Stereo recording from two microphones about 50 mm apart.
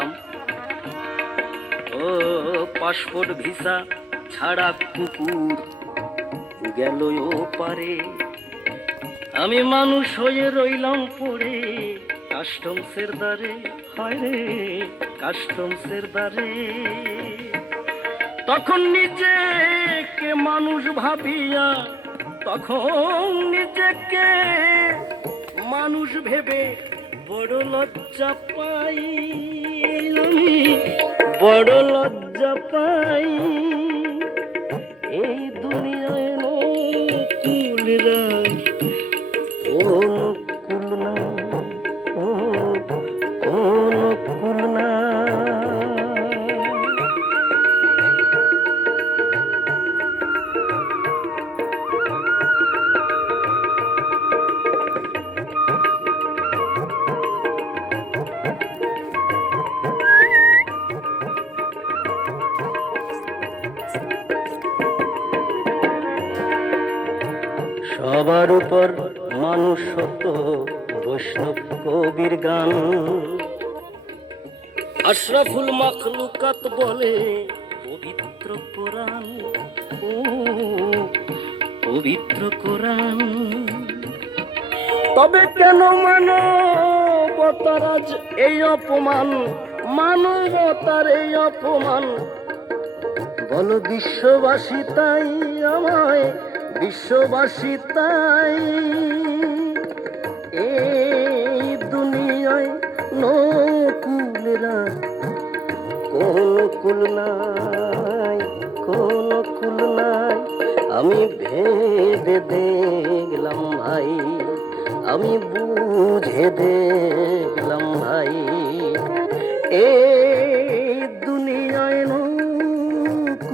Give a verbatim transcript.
ও passport visa ছাড়া কুকুর গেল ও পারে, আমি মানুষ হয়ে রইলাম পড়ে কাস্টমসের দ্বারে, হয় রে কাস্টমসের দ্বারে। তখন নিজেকে মানুষ ভাবিয়া, তখন নিজেকে মানুষ ভেবে বড় লজ্জা পাই, আমি বড় লজ্জা পাই। এই দুনিয়ায় নকুলরা ও নকুল না, ও ও নকুল না। সবার উপর মানুষ সত্য, বৈষ্ণব কবির গান। আশরাফুল মাখলুকাত বলে পবিত্র কোরআন, ও পবিত্র কোরআন। তবে কেন মানবতার আজ এই অপমান, মানবতার এই অপমান, বলো বিশ্ববাসী তাই আমায়, বিশ্ববাসী তাই। এই দুনিয়ায় নকুলরা কোন কুল নাই, কোন কুল নাই। আমি ভেবে দেখলাম ভাই, আমি বুঝে দেখলাম ভাই, এই দুনিয়ায়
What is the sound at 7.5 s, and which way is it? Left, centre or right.
Music, right.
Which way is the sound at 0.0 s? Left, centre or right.
Centre.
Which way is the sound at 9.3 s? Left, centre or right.
Right.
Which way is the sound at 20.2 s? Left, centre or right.
Right.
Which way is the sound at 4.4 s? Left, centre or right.
Centre.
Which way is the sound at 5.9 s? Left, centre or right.
Right.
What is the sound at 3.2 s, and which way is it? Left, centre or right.
Speech, centre.